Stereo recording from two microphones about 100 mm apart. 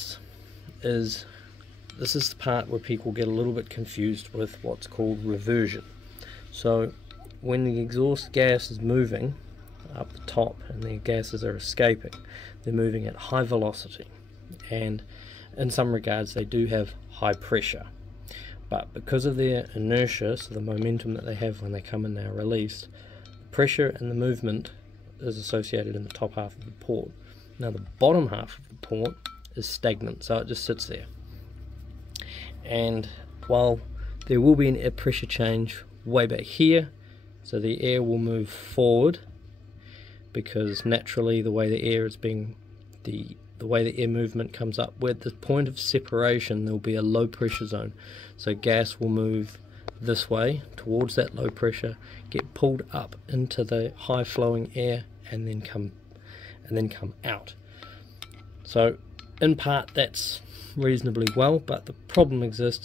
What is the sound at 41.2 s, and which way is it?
Speech, 55° right (ahead or behind).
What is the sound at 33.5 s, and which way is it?
Speech, 65° right (ahead or behind).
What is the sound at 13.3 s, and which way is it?
Speech, 85° right.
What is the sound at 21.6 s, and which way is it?
Speech, 30° right (ahead or behind).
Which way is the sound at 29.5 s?
90° right.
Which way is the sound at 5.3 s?
30° right (ahead or behind).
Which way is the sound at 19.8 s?
55° right (ahead or behind).